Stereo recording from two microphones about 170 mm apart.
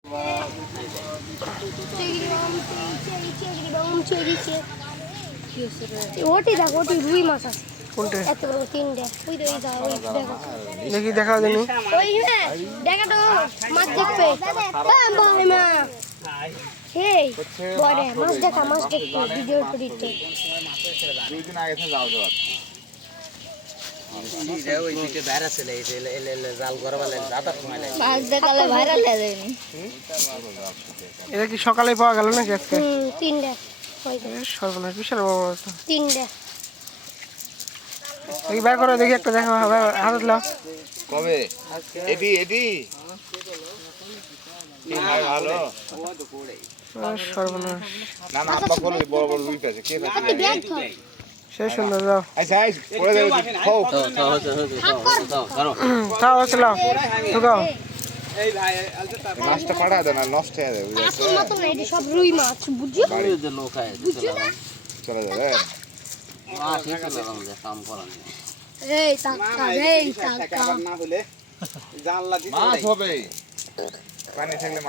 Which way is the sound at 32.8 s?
40° left (ahead or behind).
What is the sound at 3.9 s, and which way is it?
Speech, 80° left.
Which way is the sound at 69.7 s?
70° right (ahead or behind).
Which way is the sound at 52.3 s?
45° right (ahead or behind).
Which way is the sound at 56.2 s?
Centre (ahead or behind).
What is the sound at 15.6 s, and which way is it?
Speech, 45° left (ahead or behind).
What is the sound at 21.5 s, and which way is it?
Speech, 40° right (ahead or behind).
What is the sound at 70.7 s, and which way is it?
Fowl, 45° right (ahead or behind).